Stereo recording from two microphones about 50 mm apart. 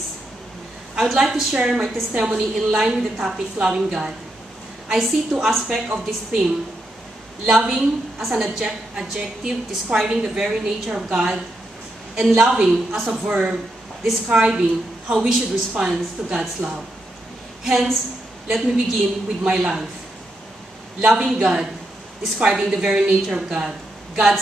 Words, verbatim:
I would like to share my testimony in line with the topic, Loving God. I see two aspects of this theme. Loving as an adject adjective describing the very nature of God, and loving as a verb describing how we should respond to God's love. Hence, let me begin with my life. Loving God, describing the very nature of God. God's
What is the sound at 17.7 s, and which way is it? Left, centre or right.
A woman's voice, centre.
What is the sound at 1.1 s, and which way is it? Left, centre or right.
A woman's voice, centre.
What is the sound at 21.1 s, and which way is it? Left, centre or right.
A woman's voice, centre.